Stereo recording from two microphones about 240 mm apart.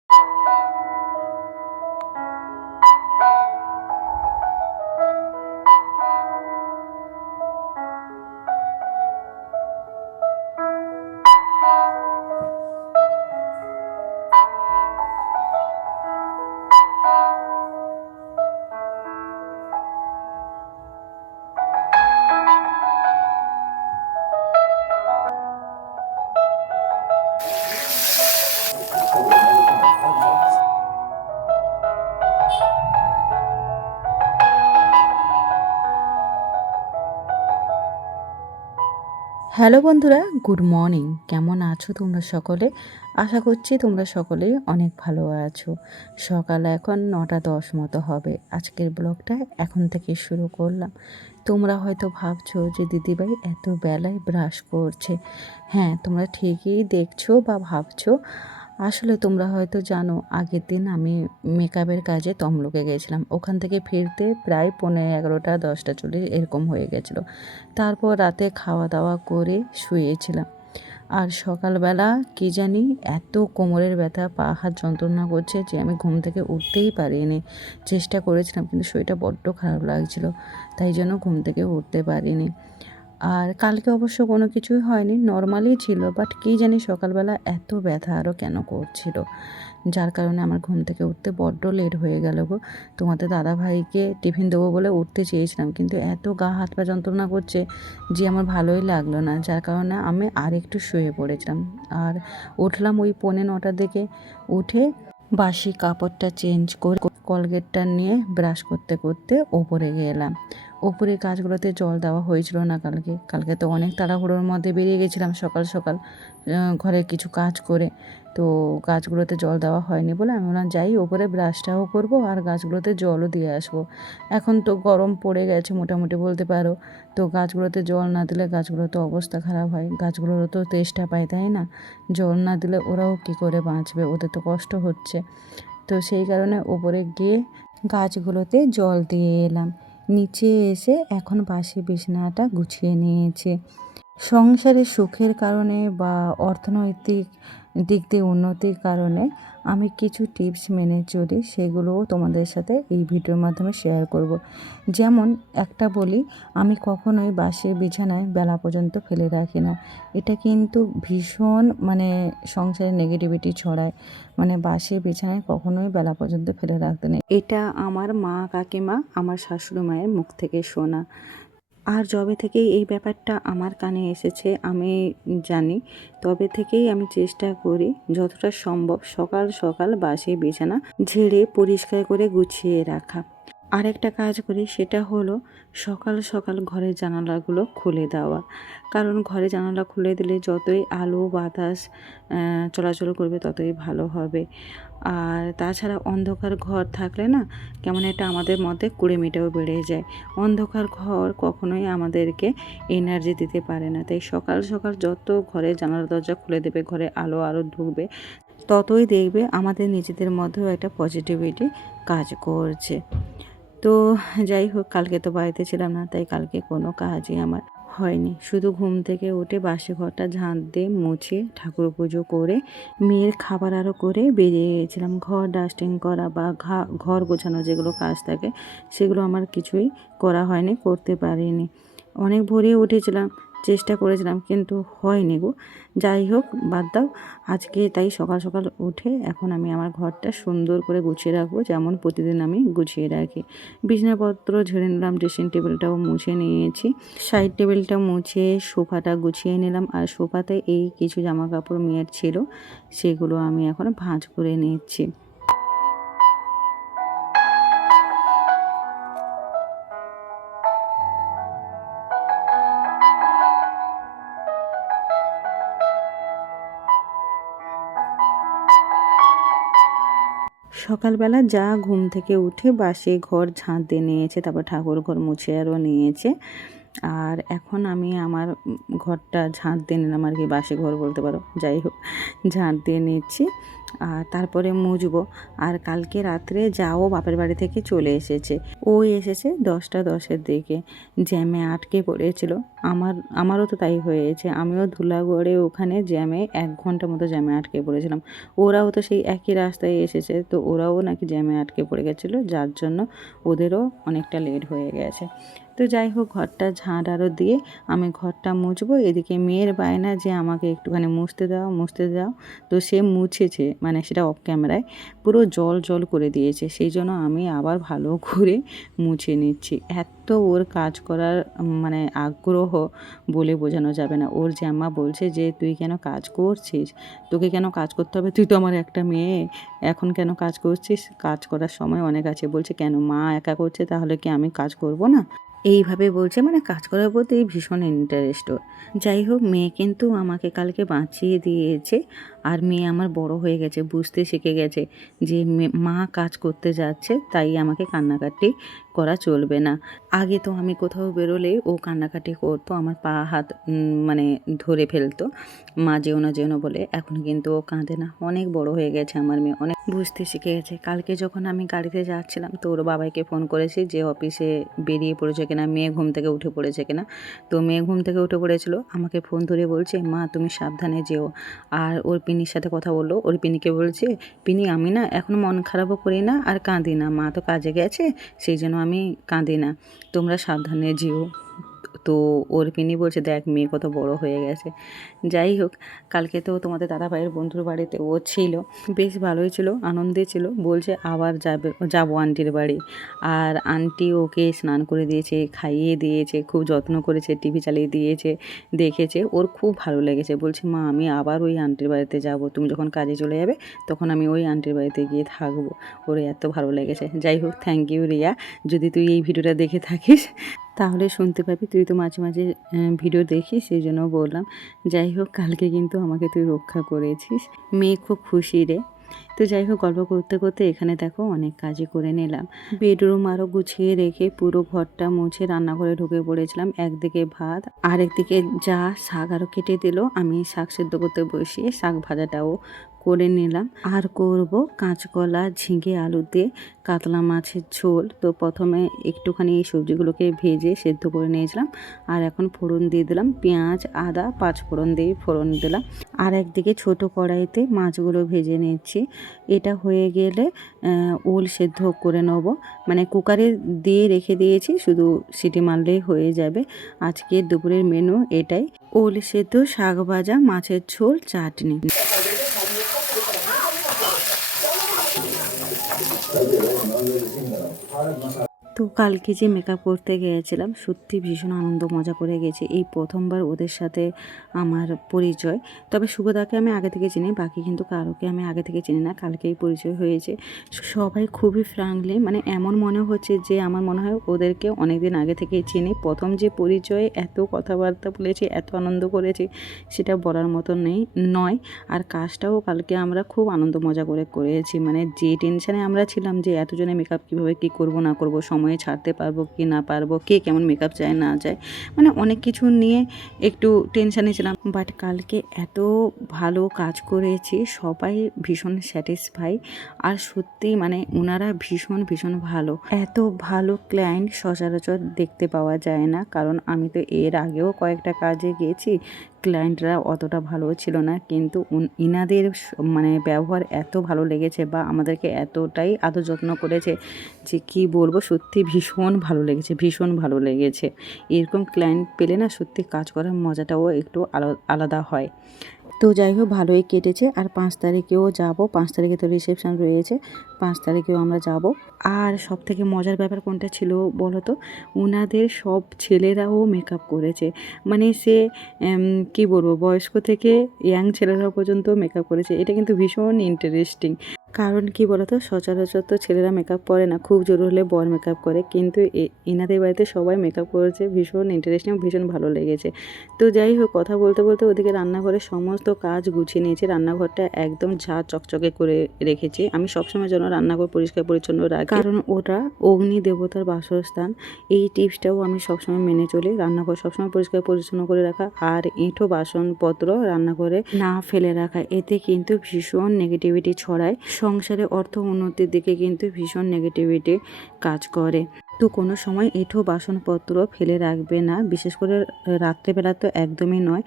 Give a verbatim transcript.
Hello বন্ধুরা, good morning. কেমন আছো তোমরা সকলে? আশা করছি তোমরা সকলে অনেক ভালো আছো। সকাল এখন নটা দশ মতো হবে। আজকের ব্লগটা এখন থেকে শুরু করলাম। তোমরা হয়তো ভাবছো যে দিদিভাই এত বেলায় ব্রাশ করছে। হ্যাঁ, তোমরা ঠিকই দেখছো বা ভাবছো। আসলে তোমরা হয়তো জানো, আগের দিন আমি মেকআপের কাজে তমলুকে গেছিলাম। ওখান থেকে ফিরতে প্রায় পনেরো এগারোটা দশটা চল্লিশ এরকম হয়ে গেছিলো। তারপর রাতে খাওয়া দাওয়া করে শুয়েছিলাম। আর সকালবেলা কি জানি এত কোমরের ব্যথা, পা হাত যন্ত্রণা করছে যে আমি ঘুম থেকে উঠতেই পারিনি। চেষ্টা করেছিলাম কিন্তু শরীরটা বড্ড খারাপ লাগছিল, তাই জন্য ঘুম থেকে উঠতে পারিনি। আর কালকে অবশ্য কোনো কিছুই হয়নি, নর্মালই ছিল। বাট কী জানি সকালবেলা এত ব্যথা আরও কেন করছিল, যার কারণে আমার ঘুম থেকে উঠতে বড্ড লেট হয়ে গেল গো। তোমাদের দাদাভাইকে টিফিন দেবো বলে উঠতে চেয়েছিলাম, কিন্তু এত গা হাত পা যন্ত্রণা করছে যে আমার ভালোই লাগলো না, যার কারণে আমি আর একটু শুয়ে পড়েছিলাম। আর উঠলাম ওই পৌনে নটার দিকে। উঠে বাসি কাপড়টা চেঞ্জ করে কলগেটটা নিয়ে ব্রাশ করতে করতে ওপরে গেলাম। ওপরে কাজগুলোতে জল দেওয়া হয়েছিল না কালকে। কালকে তো অনেক তাড়াহুড়োর মধ্যে বেরিয়ে গেছিলাম সকাল সকাল ঘরে কিছু কাজ করে, তো গাছগুলোতে জল দেওয়া হয়নি বলে আমি ওনার যাই ওপরে ব্রাশটাও করব আর গাছগুলোতে জলও দিয়ে আসবো। এখন তো গরম পড়ে গেছে মোটামুটি বলতে পারো, তো গাছগুলোতে জল না দিলে গাছগুলো তো অবস্থা খারাপ হয়। গাছগুলোরও তো তেষ্টা পায়, তাই না? জল না দিলে ওরাও কী করে বাঁচবে, ওদের তো কষ্ট হচ্ছে। তো সেই কারণে ওপরে গিয়ে গাছগুলোতে জল দিয়ে এলাম। নিচে এসে এখন বাসি বিছানাটা গুছিয়ে নিয়েছে। সংসারে সুখের কারণে বা অর্থনৈতিক দিক দিয়ে উন্নতির কারণে আমি কিছু টিপস মেনে চলি, সেগুলোও তোমাদের সাথে এই ভিডিওর মাধ্যমে শেয়ার করব। যেমন একটা বলি, আমি কখনোই বাসি বিছানায় বেলা পর্যন্ত ফেলে রাখি না। এটা কিন্তু ভীষণ মানে সংসারে নেগেটিভিটি ছড়ায়। মানে বাসি বিছানায় কখনোই বেলা পর্যন্ত ফেলে রাখতে নেই। এটা আমার মা কাকিমা আমার শাশুড়ি মায়ের মুখ থেকে শোনা। আর যবে থেকেই এই ব্যাপারটা আমার কানে এসেছে আমি জানি, তবে থেকেই আমি চেষ্টা করি যতটা সম্ভব সকাল সকাল বাসি বিছানা ঝেড়ে পরিষ্কার করে গুছিয়ে রাখা। আরেকটা কাজ করি, সেটা হলো সকাল সকাল ঘরের জানালাগুলো খুলে দেওয়া। কারণ ঘরে জানালা খুলে দিলে যতই আলো বাতাস চলাচল করবে ততই ভালো হবে। আর তাছাড়া অন্ধকার ঘর থাকলে না কেমন একটা আমাদের মধ্যে কুড়েমিটাও বেড়ে যায়। অন্ধকার ঘর কখনোই আমাদেরকে এনার্জি দিতে পারে না। তাই সকাল সকাল যত ঘরে জানালা দরজা খুলে দেবে, ঘরে আলো আলো ঢুকবে, ততই দেখবে আমাদের নিজেদের মধ্যেও একটা পজিটিভিটি কাজ করছে। তো যাই হোক, কালকে তো বাড়িতে ছিলাম না, তাই কালকে কোনো কাজই আমার হয়নি। শুধু ঘুম থেকে উঠে বাসি ঘরটা ঝাঁট দিয়ে মুছে ঠাকুর পুজো করে মেয়ের খাবার আরও করে বেরিয়ে গিয়েছিলাম। ঘর ডাস্টিং করা বা ঘর গোছানো যেগুলো কাজ থাকে সেগুলো আমার কিছুই করা হয়নি, করতে পারিনি। অনেক ভোরে উঠেছিলাম, চেষ্টা করেছিলাম কিন্তু হয়নি গো। যাই হোক, বাদ দাও। আজকে তাই সকাল সকাল উঠে এখন আমি আমার ঘরটা সুন্দর করে গুছিয়ে রাখবো, যেমন প্রতিদিন আমি গুছিয়ে রাখি। বিছানাপত্র ঝেড়ে নিলাম, ড্রেসিং টেবিলটাও মুছে নিয়েছি, সাইড টেবিলটা মুছে সোফাটা গুছিয়ে নিলাম। আর সোফাতে এই কিছু জামা কাপড় মেয়ের ছিল, সেগুলো আমি এখন ভাঁজ করে নিচ্ছি। সকালবেলা যা ঘুম থেকে উঠে বাসি ঘর ঝাঁট দিয়ে নিয়েছে, তারপর ঠাকুর ঘর মুছে আরও নিয়েছে। আর এখন আমি আমার ঘরটা ঝাঁট দিয়ে নিলাম, আর কি বাসি ঘর বলতে পারো। যাই হোক, ঝাঁট দিয়ে নিচ্ছি আর তারপরে মুছবো। আর কালকে রাত্রে যাও বাপের বাড়ি থেকে চলে এসেছে, ওই এসেছে দশটা দশের দিকে, জ্যামে আটকে পড়েছিল। আমার আমারও তো তাই হয়েছে, আমিও ধুলাগড়ে ওখানে জ্যামে এক ঘন্টার মতো জ্যামে আটকে পড়েছিলাম। ওরাও তো সেই একই রাস্তায় এসেছে, তো ওরাও নাকি জ্যামে আটকে পড়ে গেছিলো, যার জন্য ওদেরও অনেকটা লেট হয়ে গেছে। তো যাই হোক, ঘরটা ঝাঁট আরও দিয়ে আমি ঘরটা মুছবো। এদিকে মেয়ের বায়না যে আমাকে একটুখানি মুছতে দাও মুছতে দাও, তো সে মুছেছে, মানে সেটা অফ ক্যামেরায় পুরো জল জল করে দিয়েছে। সেই জন্য আমি আবার ভালো করে মুছে নিচ্ছি। এত ওর কাজ করার মানে আগ্রহ বলে বোঝানো যাবে না। ওর জামা বলছে যে তুই কেন কাজ করছিস, তোকে কেন কাজ করতে হবে, তুই তো আমার একটা মেয়ে, এখন কেন কাজ করছিস, কাজ করার সময় অনেক আছে। বলছে কেন, মা একা করছে তাহলে কি আমি কাজ করব না, এইভাবে বলছে। মানে কাজ করার প্রতি ভীষণ ইন্টারেস্ট ওর। যাই হোক, মেয়ে কিন্তু আমাকে কালকে বাঁচিয়ে দিয়েছে। আর মেয়ে আমার বড় হয়ে গেছে, বুঝতে শিখে গেছে যে মা কাজ করতে যাচ্ছে, তাই আমাকে কান্নাকাটি করা চলবে না। আগে তো আমি কোথাও বেরোলে ও কান্নাকাটি করতো, আমার পা হাত মানে ধরে ফেলতো, মা যেও না যেও না বলে। এখন কিন্তু ও কাঁদে না, অনেক বড় হয়ে গেছে আমার মেয়ে, অনেক বুঝতে শিখে গেছে। কালকে যখন আমি গাড়িতে যাচ্ছিলাম তো ওর বাবাকে ফোন করেছি যে অফিসে বেরিয়ে পড়েছে কিনা, মেয়ে ঘুম থেকে উঠে পড়েছে কিনা। তো মেয়ে ঘুম থেকে উঠে পড়েছিল, আমাকে ফোন ধরে বলছে মা তুমি সাবধানে যেও। আর ওর পিনির সাথে কথা বললো, ওর পিনিকে বলছে পিনি আমি না এখন মন খারাপও করি না আর কাঁদি না, মা তো কাজে গেছে সেই জন্য আমি কাঁদি না, তোমরা সাবধানে যেও। তো ওর পিনি বলছে দেখ মেয়ে কত বড় হয়ে গেছে। যাই হোক, কালকে তো তোমাদের দাদা ভাইয়ের বন্ধুর বাড়িতে ও ছিল, বেশ ভালোই ছিল, আনন্দে ছিল। বলছে আবার যাবে যাবো আন্টির বাড়ি। আর আন্টি ওকে স্নান করে দিয়েছে, খাইয়ে দিয়েছে, খুব যত্ন করেছে, টিভি চালিয়ে দিয়েছে, দেখেছে, ওর খুব ভালো লেগেছে। বলছে মা আমি আবার ওই আন্টির বাড়িতে যাব, তুমি যখন কাজে চলে যাবে তখন আমি ওই আন্টির বাড়িতে গিয়ে থাকবো, ওর এত ভালো লেগেছে। যাই হোক, থ্যাংক ইউ রিয়া, যদি তুই এই ভিডিওটা দেখে থাকিস তাহলে শুনতে পাবি, তুই তো মাঝে মাঝে ভিডিও দেখিস সেই জন্য বললাম। যাই হোক, কালকে কিন্তু আমাকে তুই রক্ষা করেছিস, মেয়ে খুব খুশি রে। তো যাই হোক, গল্প করতে করতে এখানে দেখো অনেক কাজই করে নিলাম। বেডরুম আরও গুছিয়ে রেখে পুরো ঘরটা মুছে রান্নাঘরে ঢুকে পড়েছিলাম। একদিকে ভাত, আরেকদিকে যা শাক আরও কেটে দিল, আমি শাক সেদ্ধ করতে বসিয়ে শাক ভাজাটাও করে নিলাম। আর করব কাঁচকলা ঝিঙে আলু দিয়ে কাতলা মাছের ঝোল। তো প্রথমে একটুখানি এই সবজিগুলোকে ভেজে সেদ্ধ করে নিয়েছিলাম, আর এখন ফোড়ন দিয়ে দিলাম, পেঁয়াজ আদা পাঁচ ফোড়ন দিয়ে ফোড়ন দিলাম। আর একদিকে ছোটো কড়াইতে মাছগুলো ভেজে নিচ্ছি। এটা হয়ে গেলে ওল সেদ্ধ করে নেব, মানে কুকারে দিয়ে রেখে দিয়েছি, শুধু সিটি মারলেই হয়ে যাবে। আজকে দুপুরের মেনু এটাই, ওল সেদ্ধ, শাক ভাজা, মাছের ঝোল, চাটনি। তো কালকে যে মেকআপ করতে গিয়েছিলাম সত্যি ভীষণ আনন্দ মজা করে গেছি। এই প্রথমবার ওদের সাথে আমার পরিচয়। তবে শুভদাকে আমি আগে থেকে চিনি, বাকি কিন্তু কারোকে আমি আগে থেকে চিনি না, কালকেই পরিচয় হয়েছে। সবাই খুবই ফ্রাঙ্কলি, মানে এমন মনে হচ্ছে যে আমার মনে হয় ওদেরকে অনেক দিন আগে থেকেই চিনি। প্রথম যে পরিচয়ে এত কথাবার্তা বলেছি, এত আনন্দ করেছি, সেটা বলার মতো নেই নয়। আর কাজটাও কালকে আমরা খুব আনন্দ মজা করে করেছি, মানে যে টেনশানে আমরা ছিলাম যে এতজনে মেকআপ কীভাবে কী করবো না করবো, সময় ছাড়তে পারবো কি না পারবো, কে কেমন মেকআপ চায় না চায়, মানে অনেক কিছু নিয়ে একটু টেনশানে ছিলাম। বাট কালকে এত ভালো কাজ করেছি, সবাই ভীষণ স্যাটিসফাই। আর সত্যি মানে ওনারা ভীষণ ভীষণ ভালো, এত ভালো ক্লায়েন্ট সচরাচর দেখতে পাওয়া যায় না। কারণ আমি তো এর আগেও কয়েকটা কাজে গেছি, ক্লায়েন্টরা অতটা ভালো ছিল না, কিন্তু ইনাদের মানে ব্যবহার এত ভালো লেগেছে বা আমাদেরকে এতটাই আদর যত্ন করেছে যে কি বলবো, সত্যি ভীষণ ভালো লেগেছে, ভীষণ ভালো লেগেছে। এরকম ক্লায়েন্ট পেলে না সত্যি কাজ করার মজাটাও একটু আলাদা হয়। তো যাই হোক, ভালোই কেটেছে। আর পাঁচ তারিখেও যাব, পাঁচ তারিখে তো রিসেপশন রয়েছে, পাঁচ তারিখেও আমরা যাব। আর সব থেকে মজার ব্যাপার কোনটা ছিল বলো তো, ওনাদের সব ছেলেরাও মেকআপ করেছে, মানে সে কি বলবো, বয়স্ক থেকে ইয়াং ছেলেরা পর্যন্ত মেকআপ করেছে। এটা কিন্তু ভীষণ ইন্টারেস্টিং। কারণ কি বলতো, সচরাচর তো ছেলেরা মেকআপ করে না, খুব জোর হলে বর মেকআপ করে, কিন্তু এনাদের বাড়িতে সবাই মেকআপ করেছে। ভীষণ ইন্টারেস্টিং, ভীষণ ভালো লেগেছে। তো যাই হোক, কথা বলতে বলতে ওদিকে রান্নাঘরের সমস্ত কাজ গুছিয়ে নিয়েছি। রান্নাঘরটা একদম ঝা চকচকে করে রেখেছি। আমি সবসময় যেন রান্নাঘর পরিষ্কার পরিচ্ছন্ন রাখি, কারণ ওটা অগ্নি দেবতার বাসস্থান। এই টিপসটাও আমি সবসময় মেনে চলি, রান্নাঘর সবসময় পরিষ্কার পরিচ্ছন্ন করে রাখা, আর এঁঠো বাসনপত্র রান্নাঘরে না ফেলে রাখা। এতে কিন্তু ভীষণ নেগেটিভিটি ছড়ায়, সংসারে অর্থ উন্নতির দিকে কিন্তু ভীষণ নেগেটিভিটি কাজ করে। তো কোনো সময় এঁঠো বাসনপত্র ফেলে রাখবে না, বিশেষ করে রাত্রেবেলা তো একদমই নয়।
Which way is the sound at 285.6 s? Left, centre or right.
Centre.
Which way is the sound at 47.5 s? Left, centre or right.
Centre.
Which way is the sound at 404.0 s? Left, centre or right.
Centre.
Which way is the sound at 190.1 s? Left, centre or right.
Centre.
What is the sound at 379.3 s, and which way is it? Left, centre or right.
Speech, centre.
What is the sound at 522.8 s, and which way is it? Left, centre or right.
A woman's voice, centre.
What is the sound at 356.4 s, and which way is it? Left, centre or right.
Speech, centre.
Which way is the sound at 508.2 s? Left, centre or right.
Centre.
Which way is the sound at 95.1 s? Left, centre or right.
Centre.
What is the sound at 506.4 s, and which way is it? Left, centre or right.
Speech, centre.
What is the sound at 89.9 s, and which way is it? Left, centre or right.
A woman's voice, centre.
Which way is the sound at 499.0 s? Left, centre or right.
Centre.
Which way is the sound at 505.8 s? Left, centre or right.
Centre.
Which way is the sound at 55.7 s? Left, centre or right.
Centre.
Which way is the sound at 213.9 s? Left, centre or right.
Centre.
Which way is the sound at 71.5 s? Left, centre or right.
Centre.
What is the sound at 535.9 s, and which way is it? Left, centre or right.
A woman's voice, centre.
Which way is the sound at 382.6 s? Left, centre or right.
Centre.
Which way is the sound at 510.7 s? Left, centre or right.
Centre.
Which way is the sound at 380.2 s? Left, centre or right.
Centre.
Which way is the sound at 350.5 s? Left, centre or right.
Centre.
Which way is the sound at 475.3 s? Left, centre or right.
Centre.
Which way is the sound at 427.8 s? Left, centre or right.
Centre.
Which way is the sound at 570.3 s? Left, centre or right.
Centre.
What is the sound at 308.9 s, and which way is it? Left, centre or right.
Speech, centre.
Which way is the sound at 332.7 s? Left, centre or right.
Centre.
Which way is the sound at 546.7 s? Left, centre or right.
Centre.